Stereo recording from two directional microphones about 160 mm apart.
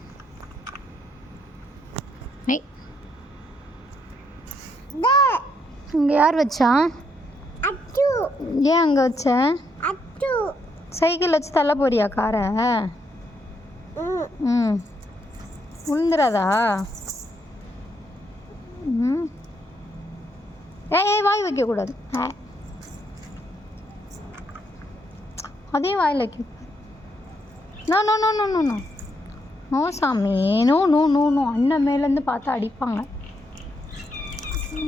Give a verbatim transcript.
இங்கே யார் வச்சா? ஏன் அங்கே வச்ச? சைக்கிள் வச்சு தள்ள போறியா காரை? ம் விழுந்துடாதா? ம் ஏய் வாய் வைக்கக்கூடாது. அதையும் வாயில் வைக்க. No no no no no no no சாமி, நோ நோ நோ நோ. அண்ணன் மேலேருந்து பார்த்தா அடிப்பாங்க.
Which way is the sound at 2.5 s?
55° left (ahead or behind).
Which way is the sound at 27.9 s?
20° left (ahead or behind).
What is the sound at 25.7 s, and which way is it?
A woman's voice, 10° left (ahead or behind).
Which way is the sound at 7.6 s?
15° left (ahead or behind).